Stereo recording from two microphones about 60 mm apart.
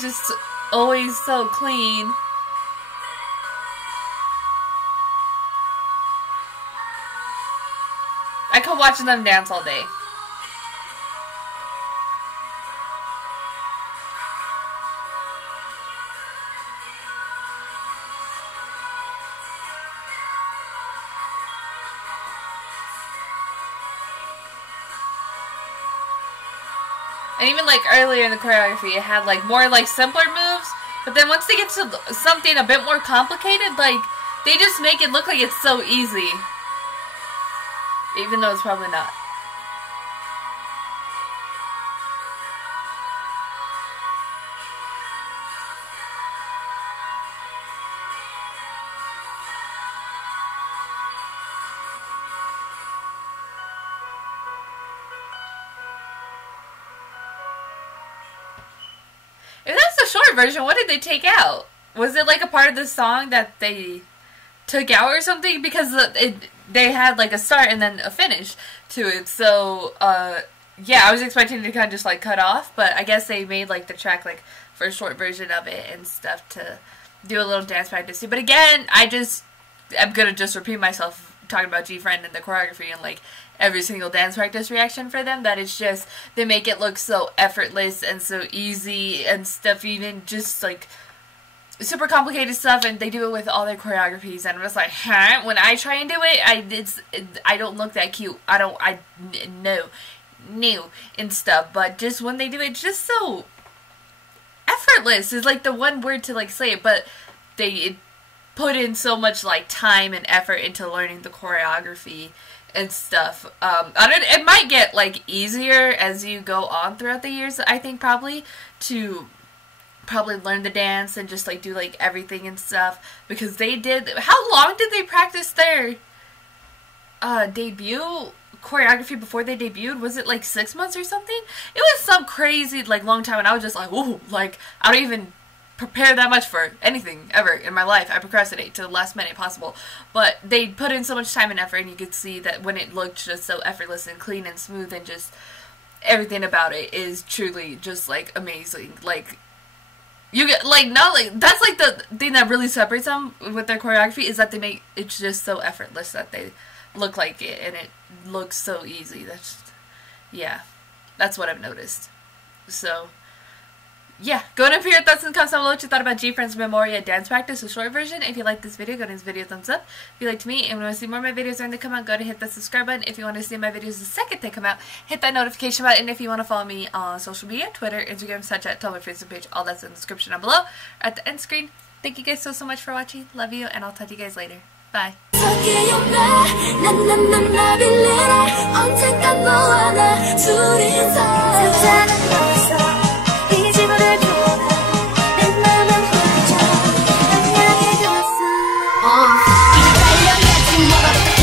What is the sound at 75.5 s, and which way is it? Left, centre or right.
A woman's voice, centre.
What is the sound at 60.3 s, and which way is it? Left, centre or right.
A woman's voice, centre.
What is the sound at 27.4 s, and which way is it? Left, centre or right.
A woman's voice, centre.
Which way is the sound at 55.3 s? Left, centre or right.
Right.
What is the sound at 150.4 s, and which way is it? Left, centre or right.
A woman's voice, centre.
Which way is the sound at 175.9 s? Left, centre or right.
Left.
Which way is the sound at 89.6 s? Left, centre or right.
Centre.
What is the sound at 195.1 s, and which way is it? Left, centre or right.
Music, centre.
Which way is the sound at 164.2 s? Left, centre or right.
Centre.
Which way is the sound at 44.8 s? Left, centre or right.
Right.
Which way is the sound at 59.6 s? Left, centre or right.
Centre.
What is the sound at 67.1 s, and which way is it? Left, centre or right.
A woman's voice, centre.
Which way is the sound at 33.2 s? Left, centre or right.
Left.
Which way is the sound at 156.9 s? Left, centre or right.
Centre.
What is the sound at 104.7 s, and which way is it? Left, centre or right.
A woman's voice, centre.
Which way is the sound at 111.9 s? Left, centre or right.
Centre.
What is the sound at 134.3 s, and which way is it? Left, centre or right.
A woman's voice, centre.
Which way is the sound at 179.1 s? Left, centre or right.
Centre.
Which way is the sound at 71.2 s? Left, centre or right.
Centre.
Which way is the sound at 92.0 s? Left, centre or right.
Centre.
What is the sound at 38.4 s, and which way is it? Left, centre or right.
Speech, centre.